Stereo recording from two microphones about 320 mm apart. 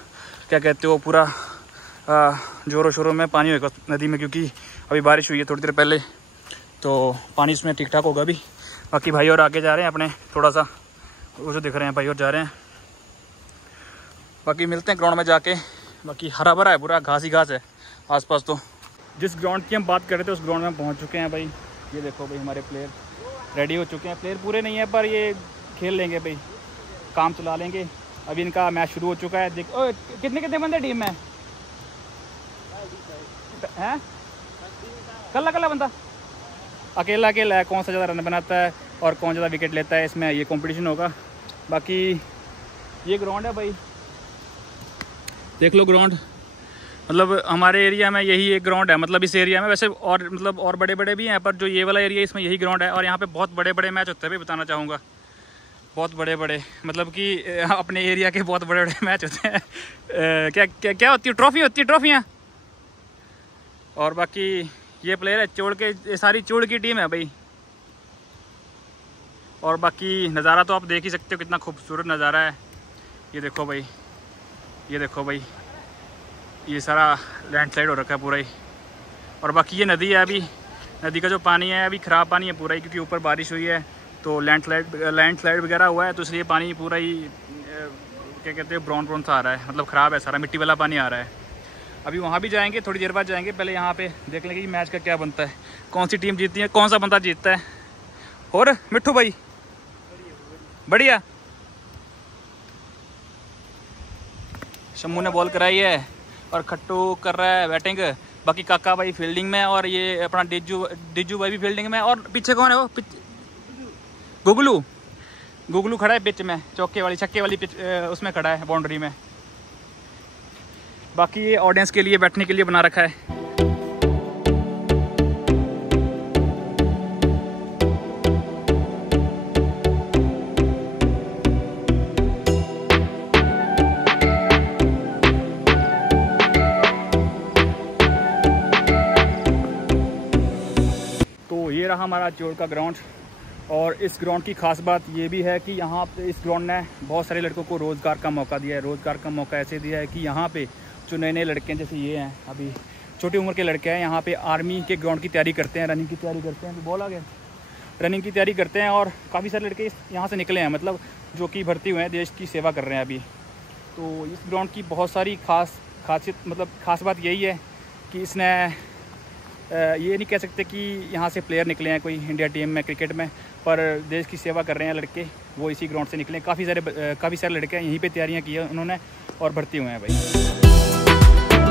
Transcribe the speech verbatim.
क्या कहते हो पूरा जोरों शोरों में पानी होगा नदी में, क्योंकि अभी बारिश हुई है थोड़ी देर पहले, तो पानी इसमें ठीक ठाक होगा अभी। बाकी भाई और आगे जा रहे हैं अपने, थोड़ा सा वो जो दिख रहे हैं भाई और जा रहे हैं। बाकी मिलते हैं ग्राउंड में जाके। बाकी हरा भरा है पूरा, घास ही घास है आसपास। तो जिस ग्राउंड की हम बात कर रहे थे उस ग्राउंड में पहुंच चुके हैं भाई। ये देखो भाई हमारे प्लेयर रेडी हो चुके हैं। प्लेयर पूरे नहीं है पर ये खेल लेंगे भाई, काम चला लेंगे। अभी इनका मैच शुरू हो चुका है। देखो कितने कितने बंदे टीम में हैं? कल्ला कल्ला बंदा, अकेला अकेला है। कौन सा ज़्यादा रन बनाता है और कौन ज़्यादा विकेट लेता है, इसमें ये कंपटीशन होगा। बाकी ये ग्राउंड है भाई, देख लो ग्राउंड। मतलब हमारे एरिया में यही एक ग्राउंड है, मतलब इस एरिया में। वैसे और मतलब और बड़े बड़े भी हैं पर जो ये वाला एरिया इसमें यही ग्राउंड है। और यहाँ पे बहुत बड़े बड़े मैच होते हैं भाई, बताना चाहूँगा। बहुत बड़े बड़े मतलब कि अपने एरिया के बहुत बड़े बड़े मैच होते हैं। क्या क्या क्या होती है, ट्रॉफी होती है, ट्रॉफियाँ। और बाकी ये प्लेयर है चोड़ के, सारी चोड़ की टीम है भाई। और बाकी नज़ारा तो आप देख ही सकते हो, कितना खूबसूरत नज़ारा है। ये देखो भाई, ये देखो भाई, ये सारा लैंडस्लाइड हो रखा है पूरा ही। और बाकी ये नदी है, अभी नदी का जो पानी है अभी ख़राब पानी है पूरा ही, क्योंकि ऊपर बारिश हुई है तो लैंडस्लाइड लैंडस्लाइड वगैरह हुआ है, तो इसलिए पानी पूरा ही क्या कहते हैं ब्राउन ब्राउन सा आ रहा है, मतलब ख़राब है सारा, मिट्टी वाला पानी आ रहा है। अभी वहाँ भी जाएंगे, थोड़ी देर बाद जाएंगे। पहले यहाँ पे देख लेंगे कि मैच का क्या बनता है, कौन सी टीम जीतती है, कौन सा बंदा जीतता है। और मिट्ठू भाई बढ़िया, शम्मू ने बॉल कराई है और खट्टू कर रहा है बैटिंग। बाकी काका भाई फील्डिंग में, और ये अपना डिज्जू डिज्जू भाई भी फील्डिंग में। और पीछे कौन है वो, गुगलू गुगलू खड़ा है पिच में, चौके वाली छक्के वाली पिच उसमें खड़ा है बाउंड्री में। बाकी ये ऑडियंस के लिए बैठने के लिए बना रखा है। तो ये रहा हमारा चोड़ का ग्राउंड। और इस ग्राउंड की खास बात ये भी है कि यहाँ पे इस ग्राउंड ने बहुत सारे लड़कों को रोज़गार का मौका दिया है। रोज़गार का मौका ऐसे दिया है कि यहाँ पे जो नए नए लड़के हैं, जैसे ये हैं अभी छोटी उम्र के लड़के हैं, यहाँ पे आर्मी के ग्राउंड की तैयारी करते हैं, रनिंग की तैयारी करते हैं। बॉल आ गया, रनिंग की तैयारी करते हैं। और काफ़ी सारे लड़के यहाँ से निकले हैं, मतलब जो कि भर्ती हुए हैं, देश की सेवा कर रहे हैं अभी। तो इस ग्राउंड की बहुत सारी खास खासियत, मतलब खास बात यही है कि इसने ये नहीं कह सकते कि यहाँ से प्लेयर निकले हैं कोई इंडिया टीम में क्रिकेट में, पर देश की सेवा कर रहे हैं लड़के, वो इसी ग्राउंड से निकले। काफ़ी सारे काफ़ी सारे लड़के यहीं पे तैयारियाँ की है उन्होंने और भर्ती हुए हैं भाई।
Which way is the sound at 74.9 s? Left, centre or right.
Centre.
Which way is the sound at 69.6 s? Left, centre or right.
Centre.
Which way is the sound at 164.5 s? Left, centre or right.
Centre.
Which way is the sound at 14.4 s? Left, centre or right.
Centre.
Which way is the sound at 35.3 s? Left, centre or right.
Centre.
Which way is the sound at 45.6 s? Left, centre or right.
Centre.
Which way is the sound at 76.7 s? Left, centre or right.
Centre.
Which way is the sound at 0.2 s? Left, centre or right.
Centre.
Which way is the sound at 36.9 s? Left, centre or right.
Centre.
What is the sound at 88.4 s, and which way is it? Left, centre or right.
Speech, centre.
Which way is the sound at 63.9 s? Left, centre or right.
Centre.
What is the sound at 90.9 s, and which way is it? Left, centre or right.
Speech, centre.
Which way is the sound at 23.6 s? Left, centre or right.
Centre.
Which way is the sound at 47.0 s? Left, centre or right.
Centre.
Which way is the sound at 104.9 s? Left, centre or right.
Centre.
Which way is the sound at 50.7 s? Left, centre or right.
Centre.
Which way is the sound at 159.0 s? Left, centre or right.
Centre.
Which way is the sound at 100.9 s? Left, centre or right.
Centre.